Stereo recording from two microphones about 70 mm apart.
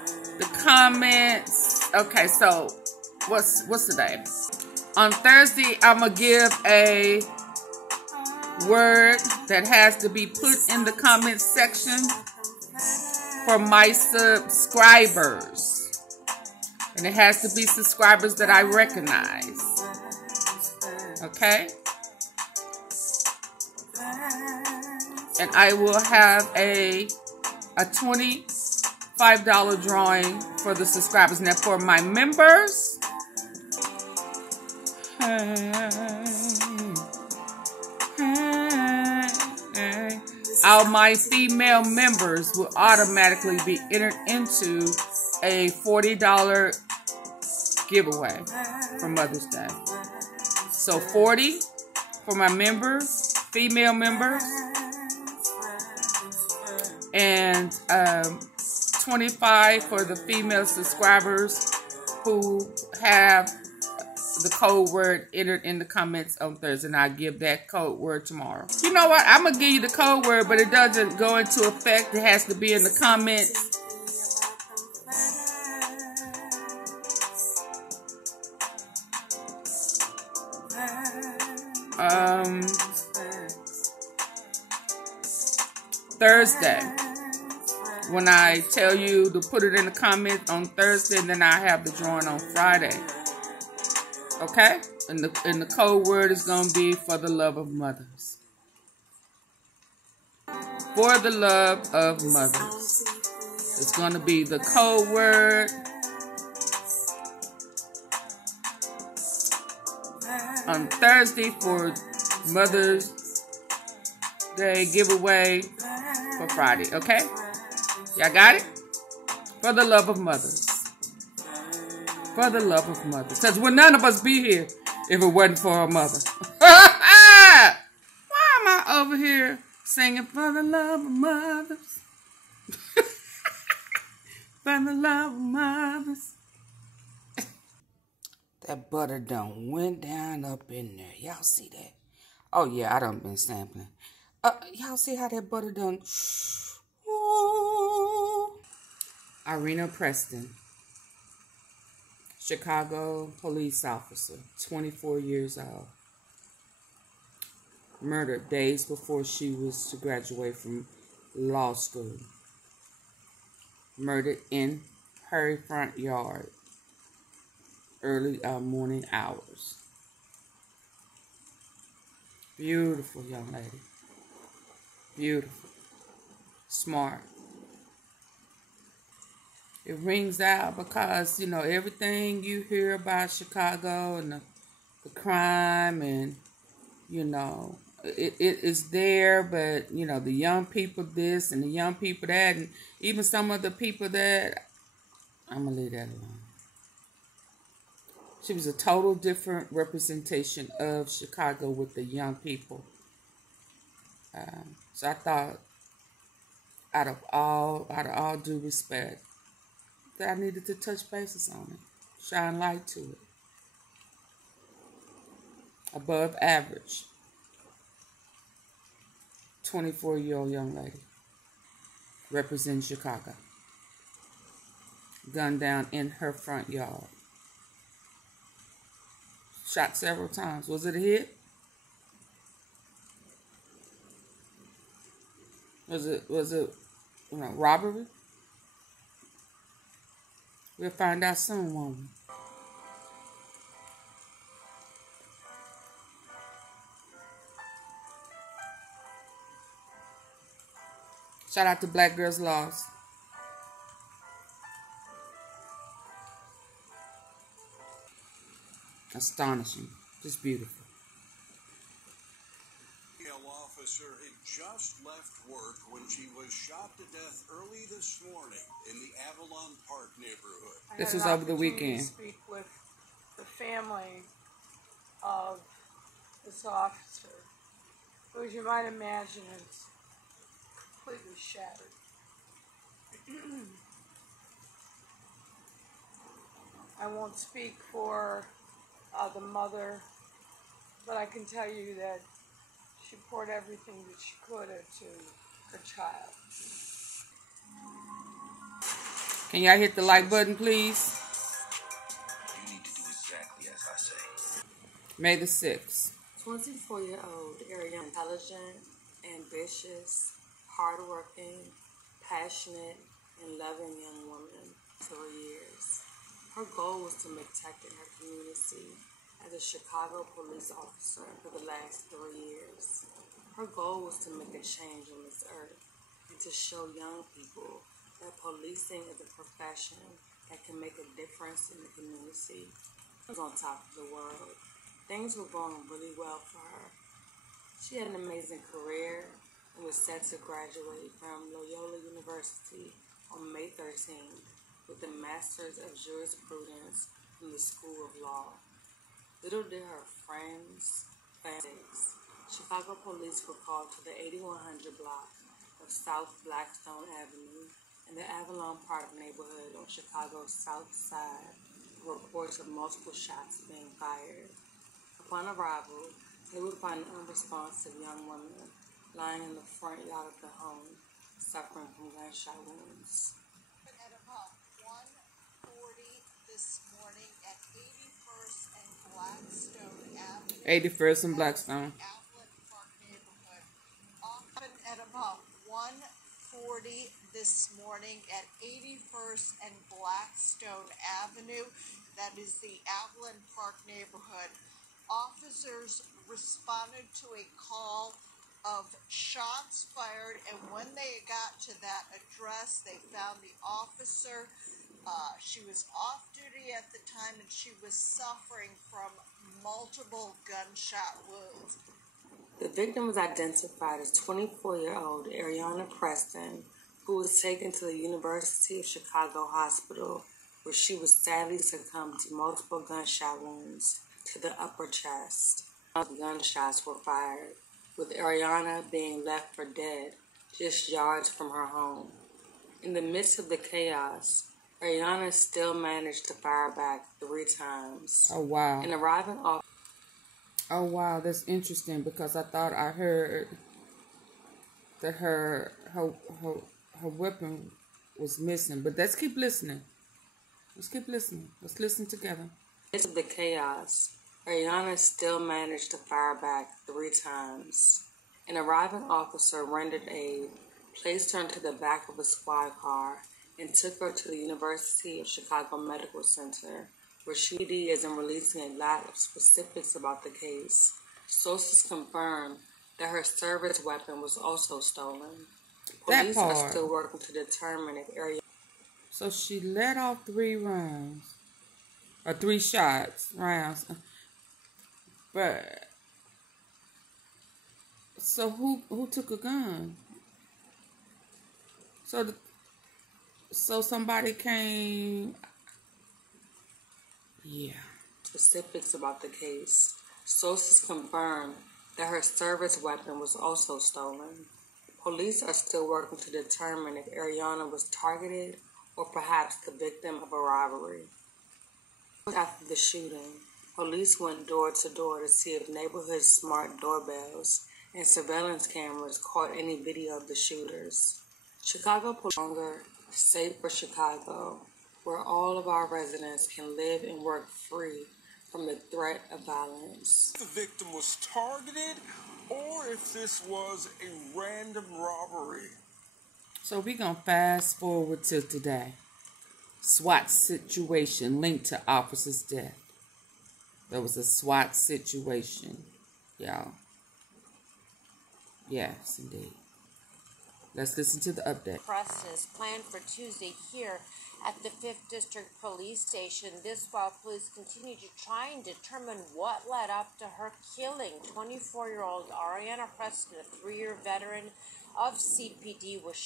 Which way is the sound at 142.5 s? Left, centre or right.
Centre.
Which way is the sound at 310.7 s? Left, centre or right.
Centre.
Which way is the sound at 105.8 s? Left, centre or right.
Centre.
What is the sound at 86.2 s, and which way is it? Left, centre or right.
Speech, right.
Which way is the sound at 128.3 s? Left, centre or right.
Right.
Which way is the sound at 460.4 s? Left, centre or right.
Centre.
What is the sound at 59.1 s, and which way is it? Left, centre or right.
Speech, centre.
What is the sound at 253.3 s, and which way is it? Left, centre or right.
Music, centre.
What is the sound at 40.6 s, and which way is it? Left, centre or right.
Music, right.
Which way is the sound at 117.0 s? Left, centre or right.
Right.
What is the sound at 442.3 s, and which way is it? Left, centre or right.
A woman's voice, right.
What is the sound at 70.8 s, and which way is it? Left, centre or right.
Speech, right.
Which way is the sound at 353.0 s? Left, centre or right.
Centre.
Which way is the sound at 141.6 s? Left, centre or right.
Centre.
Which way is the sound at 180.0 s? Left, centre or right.
Right.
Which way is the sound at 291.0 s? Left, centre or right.
Centre.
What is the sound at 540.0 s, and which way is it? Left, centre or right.
Speech, right.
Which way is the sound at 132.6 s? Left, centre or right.
Centre.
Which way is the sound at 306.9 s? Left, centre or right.
Centre.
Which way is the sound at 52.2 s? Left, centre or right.
Right.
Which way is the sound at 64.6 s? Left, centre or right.
Right.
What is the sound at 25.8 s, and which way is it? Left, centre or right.
Speech, right.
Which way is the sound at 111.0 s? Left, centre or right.
Right.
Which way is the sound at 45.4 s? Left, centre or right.
Right.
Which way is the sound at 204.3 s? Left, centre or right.
Right.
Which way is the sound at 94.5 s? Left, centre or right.
Right.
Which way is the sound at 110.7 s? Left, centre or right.
Right.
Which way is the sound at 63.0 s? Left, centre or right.
Right.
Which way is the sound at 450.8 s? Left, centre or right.
Right.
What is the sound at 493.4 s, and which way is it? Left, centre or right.
Speech, right.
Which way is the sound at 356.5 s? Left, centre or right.
Centre.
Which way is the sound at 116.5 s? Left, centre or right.
Right.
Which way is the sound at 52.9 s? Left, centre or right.
Right.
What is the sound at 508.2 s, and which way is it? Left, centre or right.
Speech, centre.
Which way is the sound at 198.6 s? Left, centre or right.
Right.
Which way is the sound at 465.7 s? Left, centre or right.
Centre.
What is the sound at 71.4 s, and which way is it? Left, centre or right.
Speech, right.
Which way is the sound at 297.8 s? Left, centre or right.
Right.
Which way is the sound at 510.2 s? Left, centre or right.
Right.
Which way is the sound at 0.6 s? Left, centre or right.
Right.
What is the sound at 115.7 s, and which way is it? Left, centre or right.
Music, right.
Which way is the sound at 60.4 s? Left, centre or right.
Right.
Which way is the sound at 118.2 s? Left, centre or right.
Centre.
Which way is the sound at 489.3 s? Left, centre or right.
Right.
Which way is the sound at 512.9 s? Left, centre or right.
Centre.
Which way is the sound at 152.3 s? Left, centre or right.
Right.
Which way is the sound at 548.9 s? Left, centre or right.
Right.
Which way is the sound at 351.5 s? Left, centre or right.
Centre.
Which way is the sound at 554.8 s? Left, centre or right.
Centre.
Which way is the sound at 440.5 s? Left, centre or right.
Right.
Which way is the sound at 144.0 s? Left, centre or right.
Centre.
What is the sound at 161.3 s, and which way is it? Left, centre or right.
Speech, right.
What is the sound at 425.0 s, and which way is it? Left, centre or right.
Speech, centre.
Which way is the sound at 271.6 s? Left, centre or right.
Right.